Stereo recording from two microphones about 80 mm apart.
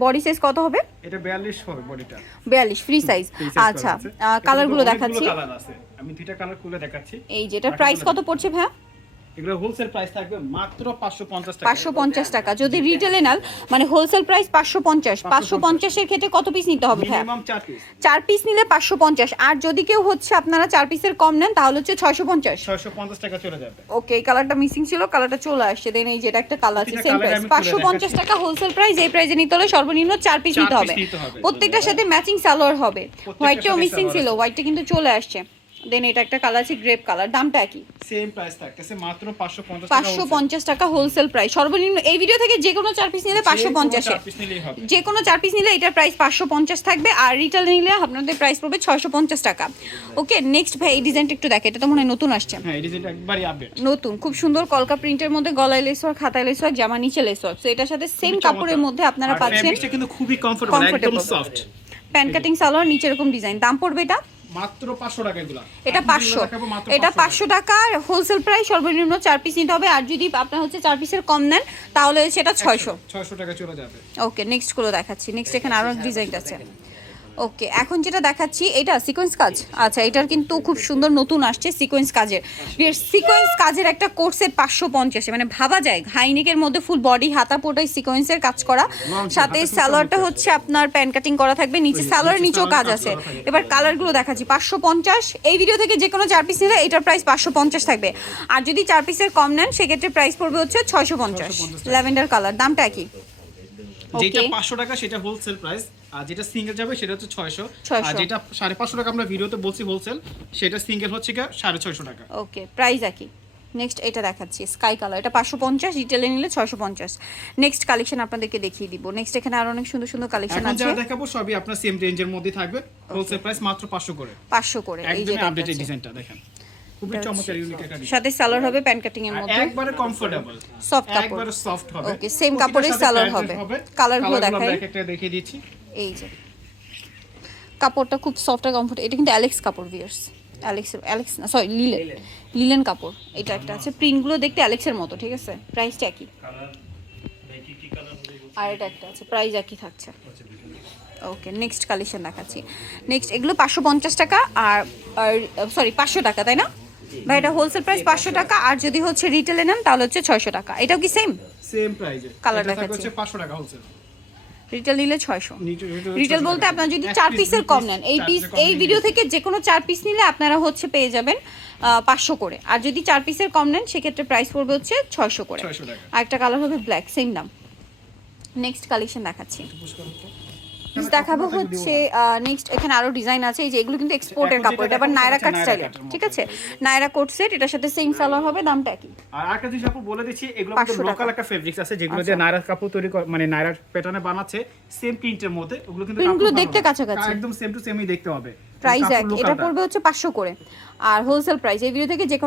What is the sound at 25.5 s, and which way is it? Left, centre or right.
A woman's voice, right.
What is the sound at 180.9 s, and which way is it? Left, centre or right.
A woman's voice, right.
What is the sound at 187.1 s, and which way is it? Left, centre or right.
Speech, right.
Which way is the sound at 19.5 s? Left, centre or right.
Right.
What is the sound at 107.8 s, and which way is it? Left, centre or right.
A woman's voice, right.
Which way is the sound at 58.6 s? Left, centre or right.
Right.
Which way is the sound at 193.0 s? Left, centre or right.
Centre.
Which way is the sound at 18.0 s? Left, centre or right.
Right.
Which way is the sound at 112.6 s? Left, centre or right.
Right.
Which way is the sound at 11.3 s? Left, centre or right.
Right.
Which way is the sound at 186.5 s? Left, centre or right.
Centre.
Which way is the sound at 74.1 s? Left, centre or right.
Right.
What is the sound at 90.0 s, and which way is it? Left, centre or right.
A woman's voice, right.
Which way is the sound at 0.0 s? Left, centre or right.
Right.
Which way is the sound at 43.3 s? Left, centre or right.
Right.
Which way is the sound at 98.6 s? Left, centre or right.
Right.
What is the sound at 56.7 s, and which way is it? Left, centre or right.
Speech, right.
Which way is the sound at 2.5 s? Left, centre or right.
Right.